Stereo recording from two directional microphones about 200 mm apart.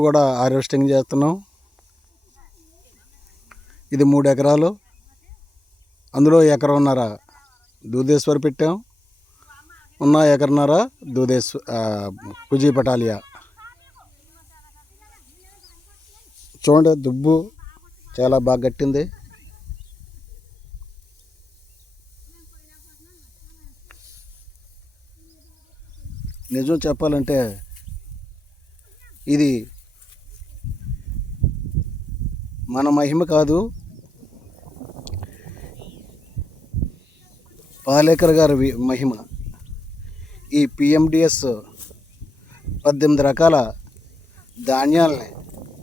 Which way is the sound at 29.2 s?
5° left (ahead or behind).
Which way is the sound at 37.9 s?
10° left (ahead or behind).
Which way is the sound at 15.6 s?
Centre (ahead or behind).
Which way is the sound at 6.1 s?
Centre (ahead or behind).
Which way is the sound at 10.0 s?
Centre (ahead or behind).